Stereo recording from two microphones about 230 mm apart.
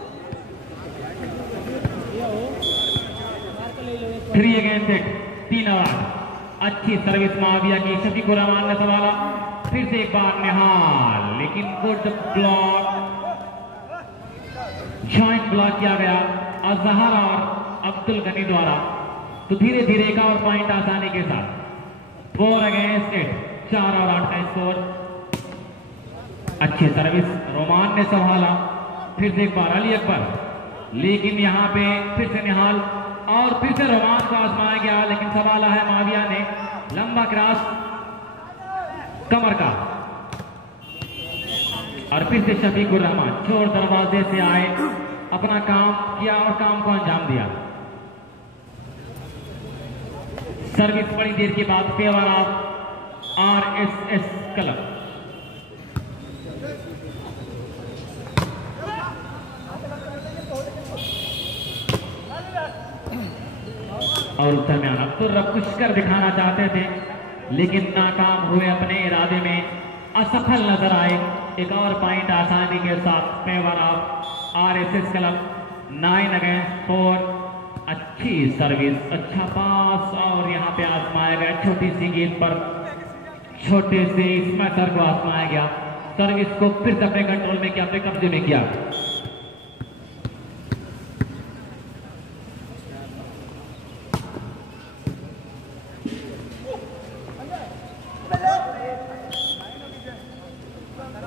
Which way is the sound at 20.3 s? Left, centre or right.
Left.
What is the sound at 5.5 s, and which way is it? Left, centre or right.
A man's voice, left.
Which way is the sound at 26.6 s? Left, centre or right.
Left.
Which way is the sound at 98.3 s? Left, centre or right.
Centre.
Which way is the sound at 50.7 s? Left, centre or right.
Left.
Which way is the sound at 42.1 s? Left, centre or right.
Left.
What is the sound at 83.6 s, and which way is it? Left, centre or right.
A man's voice, left.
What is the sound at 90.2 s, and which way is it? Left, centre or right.
Basketball bounce, left.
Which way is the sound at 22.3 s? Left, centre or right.
Left.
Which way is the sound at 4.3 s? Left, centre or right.
Left.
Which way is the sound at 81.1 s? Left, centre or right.
Left.